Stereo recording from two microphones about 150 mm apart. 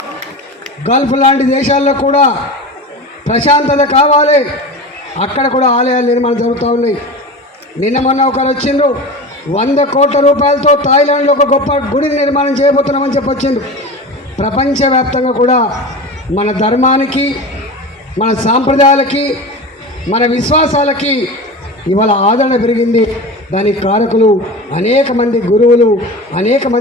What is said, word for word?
Gulf లాంటి దేశాల్లో కూడా ప్రశాంతత కావాలి, అక్కడ కూడా ఆలయాల నిర్మాణం జరుగుతూ ఉన్నాయి. నిన్న మొన్న ఒకరు వచ్చిండ్రు, వంద కోట్ల రూపాయలతో థాయిలాండ్లో ఒక గొప్ప గుడిని నిర్మాణం చేయబోతున్నామని చెప్పి వచ్చిండ్రు. ప్రపంచవ్యాప్తంగా కూడా మన ధర్మానికి, మన సాంప్రదాయాలకి, మన విశ్వాసాలకి ఇవాళ ఆదరణ పెరిగింది. దానికి కారకులు అనేక మంది గురువులు, అనేక మంది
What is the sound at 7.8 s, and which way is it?
A man's voice, 50° left (ahead or behind).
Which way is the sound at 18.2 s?
50° left (ahead or behind).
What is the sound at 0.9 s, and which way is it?
A man's voice, 50° left (ahead or behind).